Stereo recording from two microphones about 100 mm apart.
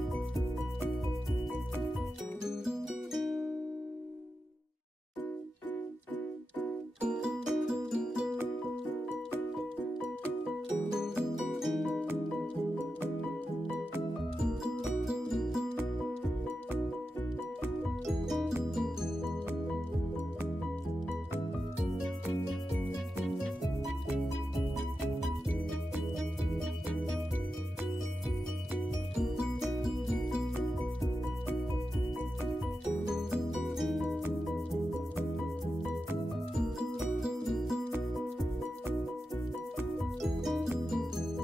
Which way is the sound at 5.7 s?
15° left (ahead or behind).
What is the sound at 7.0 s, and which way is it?
Music, 10° right (ahead or behind).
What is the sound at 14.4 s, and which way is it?
Music, 5° right (ahead or behind).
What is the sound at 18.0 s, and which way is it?
Music, centre (ahead or behind).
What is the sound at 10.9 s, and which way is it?
Music, 5° right (ahead or behind).